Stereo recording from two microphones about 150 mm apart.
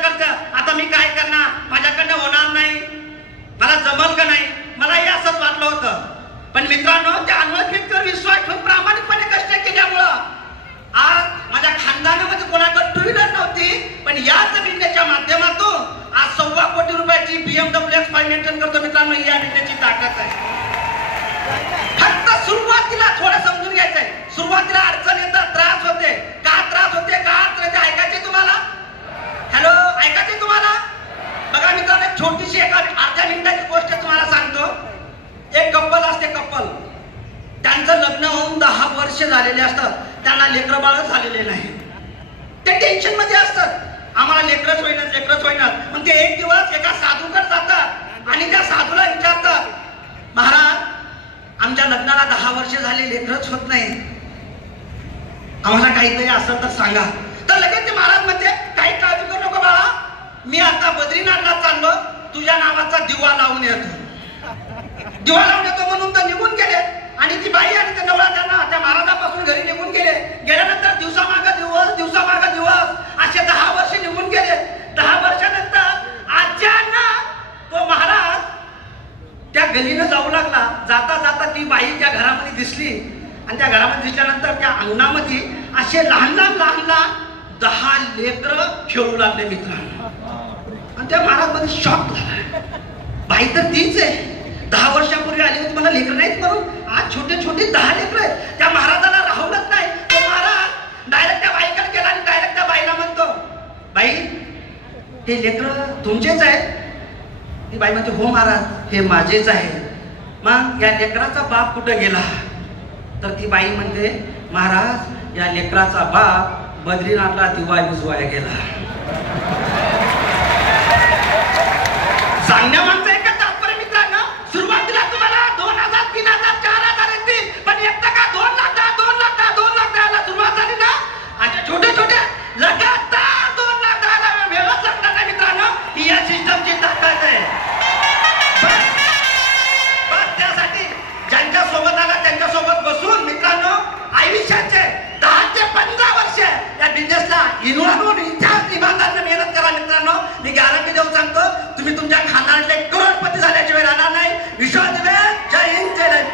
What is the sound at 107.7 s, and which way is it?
A man's voice, 15° right (ahead or behind).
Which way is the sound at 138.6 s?
20° right (ahead or behind).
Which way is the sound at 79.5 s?
10° right (ahead or behind).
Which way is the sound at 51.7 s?
35° right (ahead or behind).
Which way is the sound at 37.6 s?
35° right (ahead or behind).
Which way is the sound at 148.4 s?
20° right (ahead or behind).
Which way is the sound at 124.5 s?
15° right (ahead or behind).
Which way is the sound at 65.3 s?
30° right (ahead or behind).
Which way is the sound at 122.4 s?
15° right (ahead or behind).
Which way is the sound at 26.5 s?
35° right (ahead or behind).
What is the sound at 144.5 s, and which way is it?
Chuckle, 20° right (ahead or behind).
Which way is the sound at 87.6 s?
15° right (ahead or behind).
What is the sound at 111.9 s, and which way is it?
A man's voice, 15° right (ahead or behind).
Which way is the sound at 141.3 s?
20° right (ahead or behind).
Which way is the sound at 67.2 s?
30° right (ahead or behind).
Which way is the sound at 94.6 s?
15° right (ahead or behind).